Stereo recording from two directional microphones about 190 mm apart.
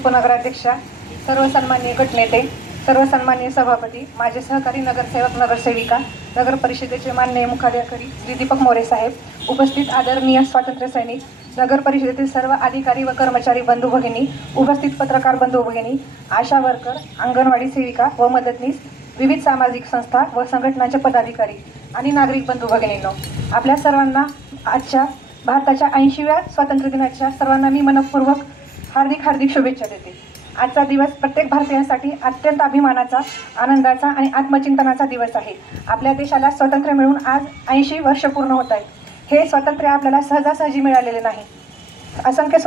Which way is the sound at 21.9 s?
20° left (ahead or behind).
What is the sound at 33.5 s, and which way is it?
Speech, 25° left (ahead or behind).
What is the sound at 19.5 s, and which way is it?
A woman's voice, 25° left (ahead or behind).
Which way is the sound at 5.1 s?
20° left (ahead or behind).